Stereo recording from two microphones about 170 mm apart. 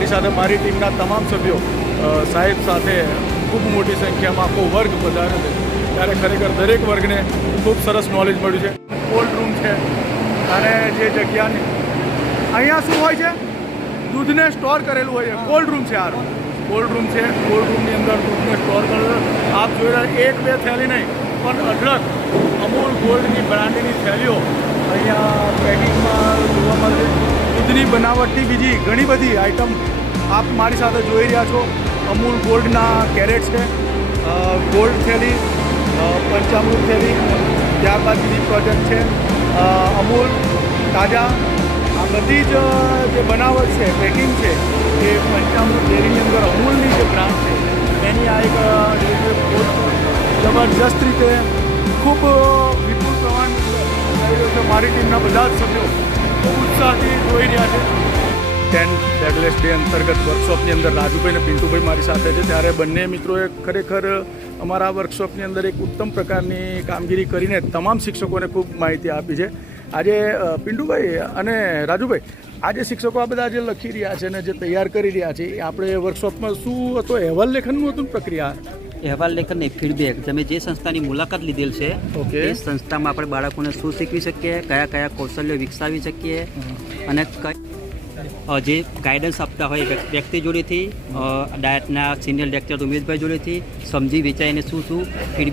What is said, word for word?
સાથે મારી ટીમના તમામ સભ્યો સાહેબ સાથે ખૂબ મોટી સંખ્યામાં આખો વર્ગ પધાર્યો છે, ત્યારે ખરેખર દરેક વર્ગને ખૂબ સરસ નોલેજ મળ્યું છે. કોલ્ડ રૂમ છે અને જે જગ્યાની અહીંયા શું હોય છે, દૂધને સ્ટોર કરેલું હોય છે. કોલ્ડ રૂમ છે, આ કોલ્ડ રૂમ છે. કોલ્ડ રૂમની અંદર દૂધને સ્ટોર કરેલું આપ જોઈ રહ્યા, એક બે થેલી નહીં પણ અઢળક અમૂલ ગોલ્ડની બ્રાન્ડની થેલીઓ અહીંયા પેકિંગમાં જોવા મળે છે. દૂધની બનાવટની બીજી ઘણી બધી આઈટમ આપ મારી સાથે જોઈ રહ્યા છો. અમૂલ ગોલ્ડના કેરેટ છે, ગોલ્ડ થેલી, પંચામૃત થેલી, ત્યારબાદ બીજી પ્રોજેક્ટ છે અમૂલ તાજા. આ બધી જ જે બનાવટ છે, પેકિંગ છે, એ પંચામૃત ડેરીની અંદર અમૂલની જે બ્રાન્ડ છે એની આ એક જબરજસ્ત રીતે ખૂબ વિપુલ પ્રમાણમાં થઈ રહ્યો છે. મારી ટીમના બધા જ સભ્યો ખૂબ ઉત્સાહથી જોઈ રહ્યા છે. ટેન બેગલેસ ડે અંતર્ગત વર્કશોપની અંદર રાજુભાઈ અને પિન્ટુભાઈ મારી સાથે છે, ત્યારે બંને મિત્રોએ ખરેખર અમારા વર્કશોપની અંદર એક ઉત્તમ પ્રકારની કામગીરી કરીને તમામ શિક્ષકોને ખૂબ માહિતી આપી છે. આજે પિન્ટુભાઈ અને રાજુભાઈ, આજે શિક્ષકો આ બધા જે લખી રહ્યા છે અને જે તૈયાર કરી રહ્યા છે, એ આપણે વર્કશોપમાં શું હતો, અહેવાલ લેખનનું હતું પ્રક્રિયા? અહેવાલ લેખન નહીં, ફીડબેક. તમે જે સંસ્થાની મુલાકાત લીધેલ છે એ સંસ્થામાં આપણે બાળકોને શું શીખવી શકીએ, કયા કયા કૌશલ્યો વિકસાવી શકીએ અને જે ગાઈડન્સ આપતા હોય વ્યક્તિ જોડેથી, ડાયટના સિનિયર લેક્ચર ઉમેશભાઈ જોડેથી સમજી વિચારીને શું શું ફીડબેક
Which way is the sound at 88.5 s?
35° left (ahead or behind).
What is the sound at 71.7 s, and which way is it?
Speech, 10° left (ahead or behind).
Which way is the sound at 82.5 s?
20° left (ahead or behind).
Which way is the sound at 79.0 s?
30° left (ahead or behind).